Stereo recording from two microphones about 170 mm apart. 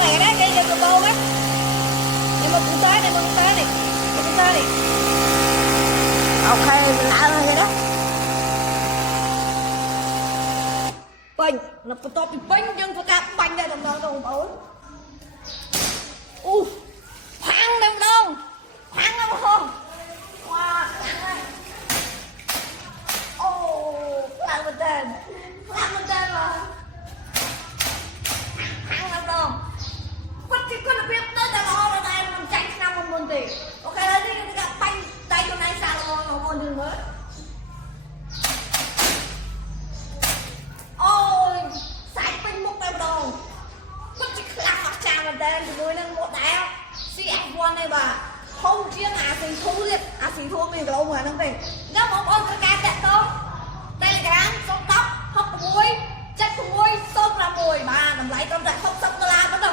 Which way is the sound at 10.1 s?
30° right (ahead or behind).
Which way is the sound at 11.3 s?
40° right (ahead or behind).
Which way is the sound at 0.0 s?
35° right (ahead or behind).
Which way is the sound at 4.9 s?
15° right (ahead or behind).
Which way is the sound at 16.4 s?
30° right (ahead or behind).